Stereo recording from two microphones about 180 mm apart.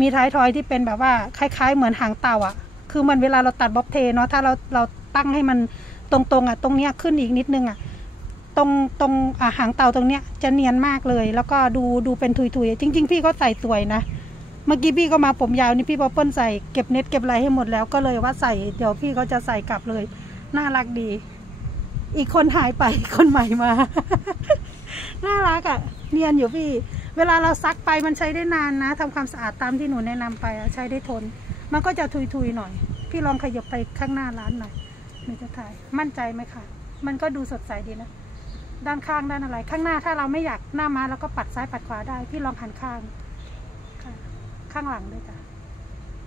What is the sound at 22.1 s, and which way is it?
Speech, 20° right (ahead or behind).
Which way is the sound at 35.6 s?
5° right (ahead or behind).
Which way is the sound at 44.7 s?
5° right (ahead or behind).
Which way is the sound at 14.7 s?
50° left (ahead or behind).